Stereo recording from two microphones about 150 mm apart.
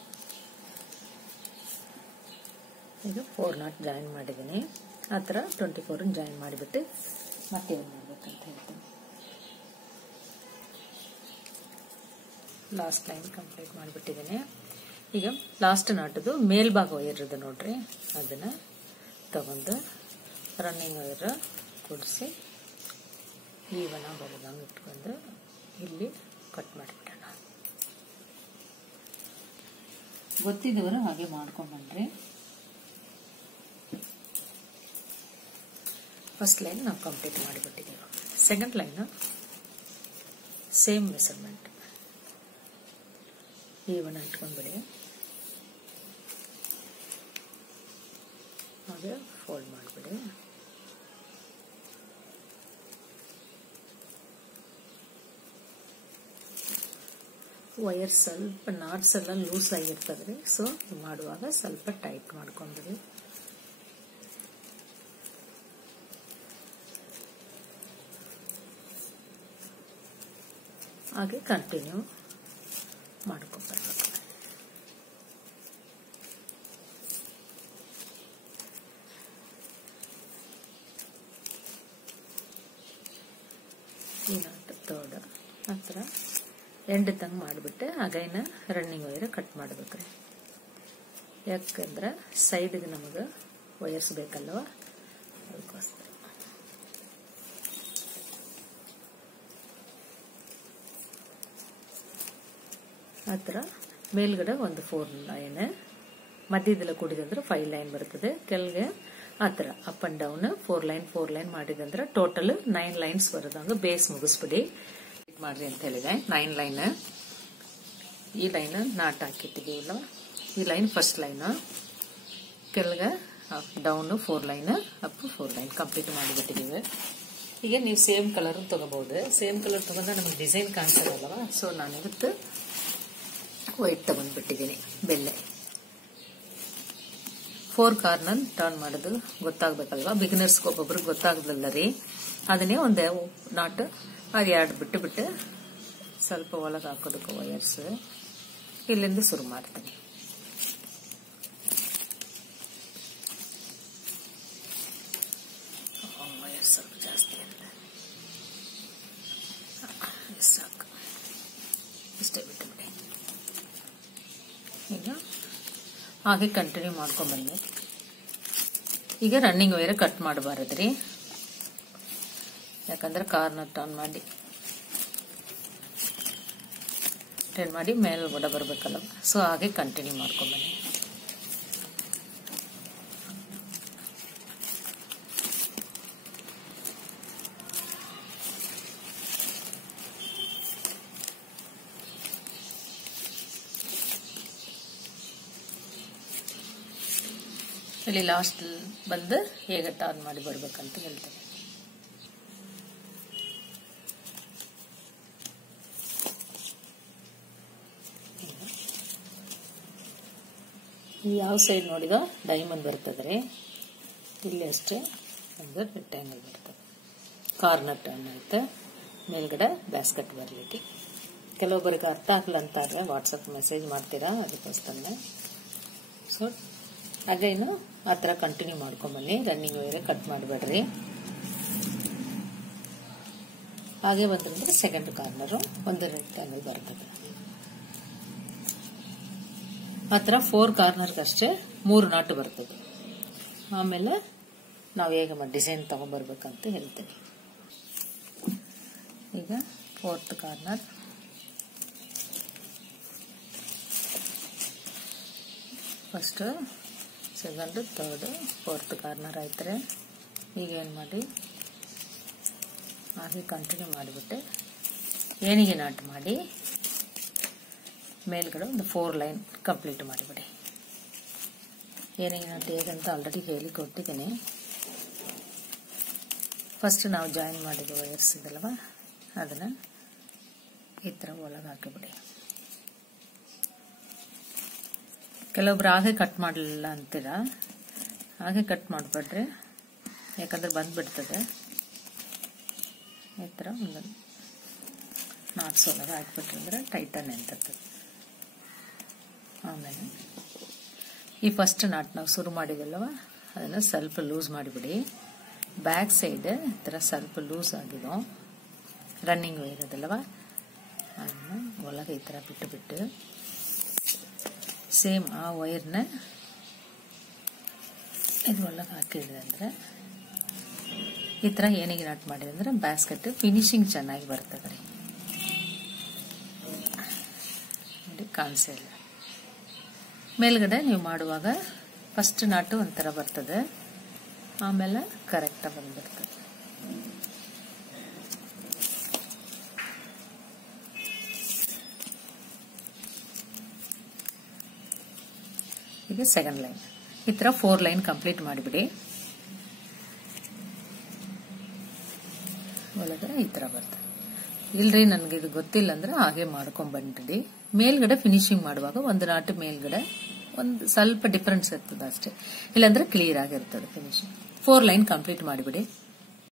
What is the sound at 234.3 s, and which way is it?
Speech, 35° right (ahead or behind).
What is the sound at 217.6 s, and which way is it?
Speech, 40° right (ahead or behind).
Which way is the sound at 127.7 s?
30° right (ahead or behind).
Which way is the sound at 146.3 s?
5° right (ahead or behind).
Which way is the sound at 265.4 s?
5° right (ahead or behind).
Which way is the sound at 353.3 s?
20° right (ahead or behind).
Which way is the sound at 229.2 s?
50° right (ahead or behind).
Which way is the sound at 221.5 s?
45° right (ahead or behind).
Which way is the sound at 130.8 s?
80° right.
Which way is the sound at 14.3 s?
10° right (ahead or behind).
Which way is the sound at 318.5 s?
5° left (ahead or behind).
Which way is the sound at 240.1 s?
50° right (ahead or behind).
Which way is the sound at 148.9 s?
15° right (ahead or behind).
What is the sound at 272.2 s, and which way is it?
Speech, 30° right (ahead or behind).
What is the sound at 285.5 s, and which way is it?
Speech, 15° right (ahead or behind).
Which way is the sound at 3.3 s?
15° right (ahead or behind).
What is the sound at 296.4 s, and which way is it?
Speech, 15° right (ahead or behind).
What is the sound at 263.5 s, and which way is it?
Speech, 20° right (ahead or behind).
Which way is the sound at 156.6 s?
10° right (ahead or behind).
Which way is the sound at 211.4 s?
45° right (ahead or behind).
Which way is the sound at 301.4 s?
5° right (ahead or behind).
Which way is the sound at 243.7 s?
45° right (ahead or behind).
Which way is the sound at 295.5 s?
5° right (ahead or behind).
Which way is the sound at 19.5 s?
Centre (ahead or behind).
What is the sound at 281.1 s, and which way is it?
Speech, 15° right (ahead or behind).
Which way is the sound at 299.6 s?
15° right (ahead or behind).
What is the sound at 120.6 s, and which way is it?
Speech, 20° right (ahead or behind).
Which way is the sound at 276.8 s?
20° right (ahead or behind).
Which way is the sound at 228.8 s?
30° right (ahead or behind).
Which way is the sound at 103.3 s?
15° right (ahead or behind).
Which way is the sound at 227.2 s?
45° right (ahead or behind).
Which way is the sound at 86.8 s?
10° right (ahead or behind).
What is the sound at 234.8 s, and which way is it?
Speech, 50° right (ahead or behind).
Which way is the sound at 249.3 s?
20° right (ahead or behind).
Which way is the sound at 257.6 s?
5° left (ahead or behind).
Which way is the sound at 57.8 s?
15° right (ahead or behind).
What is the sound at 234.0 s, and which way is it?
Speech, 55° right (ahead or behind).